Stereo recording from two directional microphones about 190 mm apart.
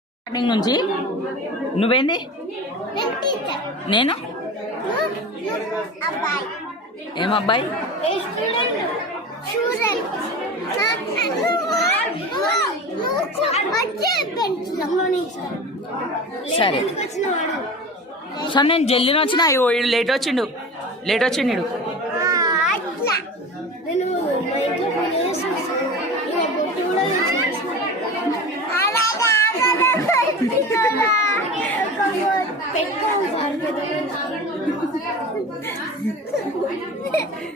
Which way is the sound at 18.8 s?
30° left (ahead or behind).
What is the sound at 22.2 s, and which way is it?
Children playing, 15° right (ahead or behind).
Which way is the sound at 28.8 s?
15° left (ahead or behind).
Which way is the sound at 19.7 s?
Centre (ahead or behind).